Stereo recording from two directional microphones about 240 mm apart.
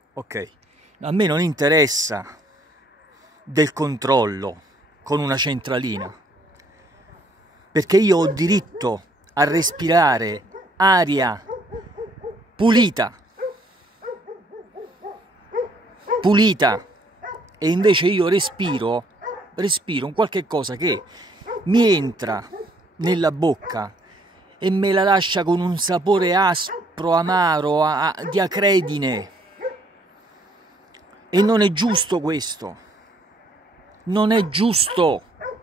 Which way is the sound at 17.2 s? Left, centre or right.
Right.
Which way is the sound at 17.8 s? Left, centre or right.
Centre.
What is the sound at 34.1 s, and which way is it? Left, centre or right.
Speech, centre.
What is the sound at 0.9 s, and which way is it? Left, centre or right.
Speech, right.